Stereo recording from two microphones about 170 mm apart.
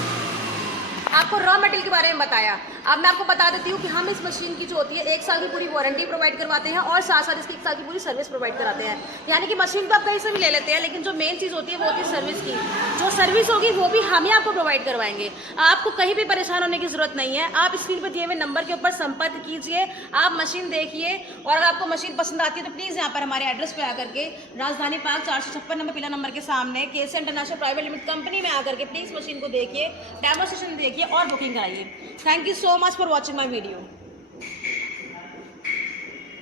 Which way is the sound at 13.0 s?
10° right (ahead or behind).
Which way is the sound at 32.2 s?
60° right (ahead or behind).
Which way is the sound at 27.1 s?
25° right (ahead or behind).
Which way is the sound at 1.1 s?
15° right (ahead or behind).